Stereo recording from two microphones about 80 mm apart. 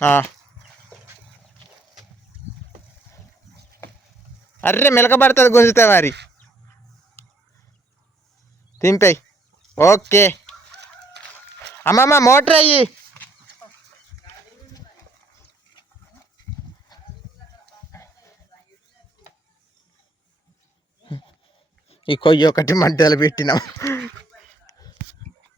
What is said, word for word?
Array మెలక పడుతుంది గుంజుతా మరి తింపేయి. ఓకే అమ్మమ్మ మోటర్ అయ్యి. ఈ కొయ్యి ఒకటి మధ్యలో పెట్టినాం.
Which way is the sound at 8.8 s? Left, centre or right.
Left.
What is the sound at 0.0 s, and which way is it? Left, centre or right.
Speech, left.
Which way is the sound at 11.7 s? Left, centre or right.
Left.